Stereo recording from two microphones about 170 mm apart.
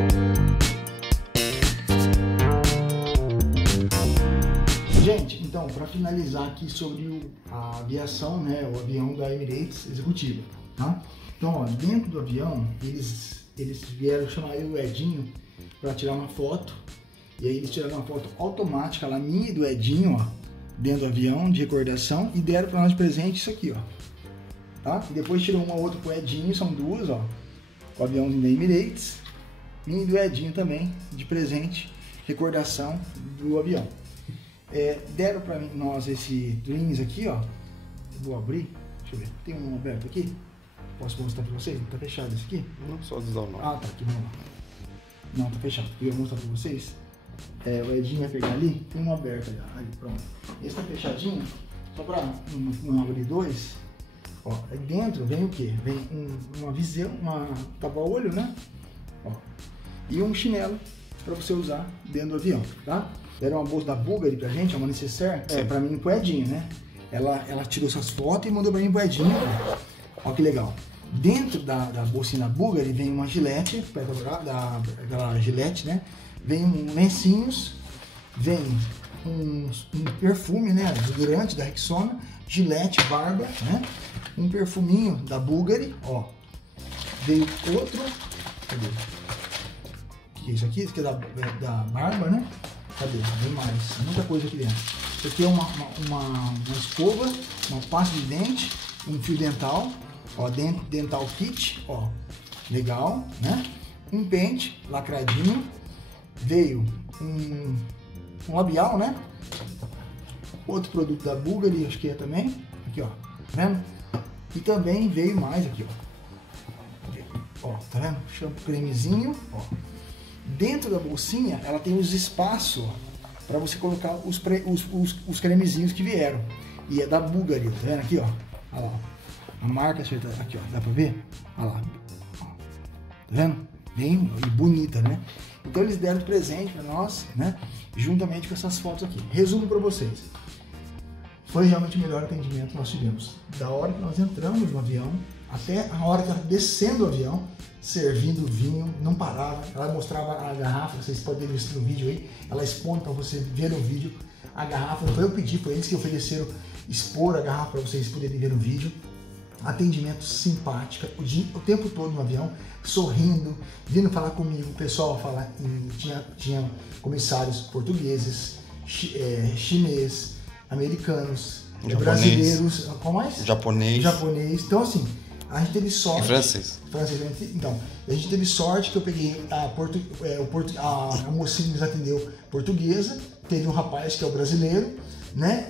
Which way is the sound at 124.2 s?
75° right (ahead or behind).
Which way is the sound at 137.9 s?
65° right (ahead or behind).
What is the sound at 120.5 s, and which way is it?
Speech, centre (ahead or behind).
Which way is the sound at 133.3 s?
70° right (ahead or behind).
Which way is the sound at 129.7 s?
70° right (ahead or behind).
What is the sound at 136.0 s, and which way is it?
Speech, 70° right (ahead or behind).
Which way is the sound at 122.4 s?
65° right (ahead or behind).